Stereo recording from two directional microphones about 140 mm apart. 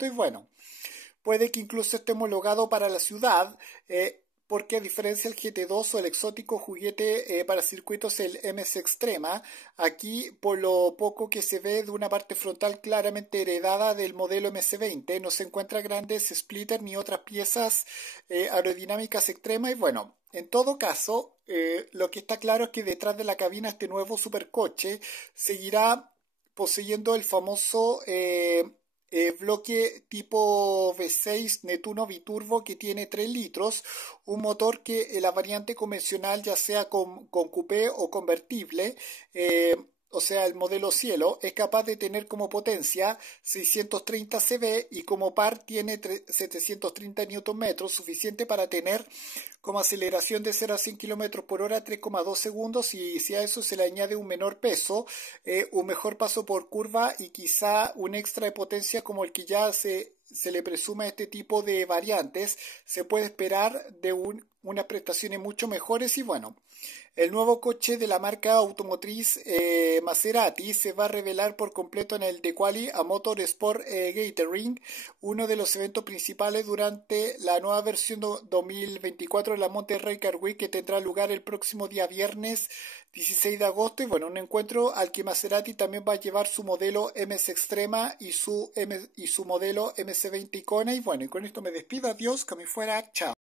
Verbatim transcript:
esto es bueno. Puede que incluso esté homologado para la ciudad, eh, porque a diferencia del G T dos o el exótico juguete eh, para circuitos, el M S Extrema, aquí por lo poco que se ve de una parte frontal claramente heredada del modelo M S veinte, no se encuentra grandes splitters ni otras piezas eh, aerodinámicas extremas. Y bueno, en todo caso, eh, lo que está claro es que detrás de la cabina este nuevo supercoche seguirá poseyendo el famoso eh, Eh, bloque tipo V seis Nettuno biturbo que tiene tres litros, un motor que en la variante convencional, ya sea con, con coupé o convertible, eh, o sea el modelo cielo, es capaz de tener como potencia seiscientos treinta caballos y como par tiene setecientos treinta newton metros, suficiente para tener como aceleración de cero a cien kilómetros por hora tres coma dos segundos, y si a eso se le añade un menor peso, eh, un mejor paso por curva y quizá un extra de potencia como el que ya se, se le presume a este tipo de variantes, se puede esperar de un, unas prestaciones mucho mejores. Y bueno, el nuevo coche de la marca automotriz eh, Maserati se va a revelar por completo en el The Quali a Motorsport eh, Gathering, uno de los eventos principales durante la nueva versión dos mil veinticuatro de la Monterrey Car Week, que tendrá lugar el próximo día viernes dieciséis de agosto. Y bueno, un encuentro al que Maserati también va a llevar su modelo M S Extrema y su, M y su modelo M S veinte Icona. Y bueno, y con esto me despido. Adiós, que me fuera. Chao.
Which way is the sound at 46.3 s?
35° right (ahead or behind).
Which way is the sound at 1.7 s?
25° right (ahead or behind).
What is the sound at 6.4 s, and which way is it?
Speech, 35° right (ahead or behind).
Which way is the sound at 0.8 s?
15° right (ahead or behind).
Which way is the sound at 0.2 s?
15° right (ahead or behind).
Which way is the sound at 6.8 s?
15° right (ahead or behind).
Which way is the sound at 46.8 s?
25° right (ahead or behind).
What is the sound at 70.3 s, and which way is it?
Speech, 25° right (ahead or behind).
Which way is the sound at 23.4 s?
20° right (ahead or behind).